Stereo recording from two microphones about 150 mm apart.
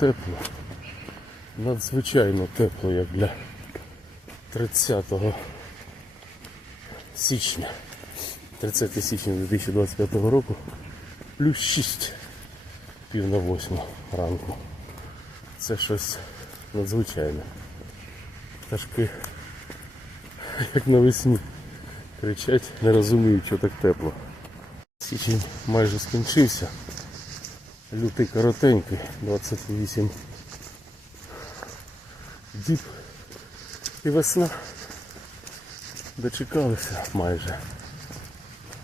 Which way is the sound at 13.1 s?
30° left (ahead or behind).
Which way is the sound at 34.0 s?
20° left (ahead or behind).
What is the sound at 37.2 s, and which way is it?
Speech, 25° left (ahead or behind).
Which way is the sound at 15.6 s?
30° left (ahead or behind).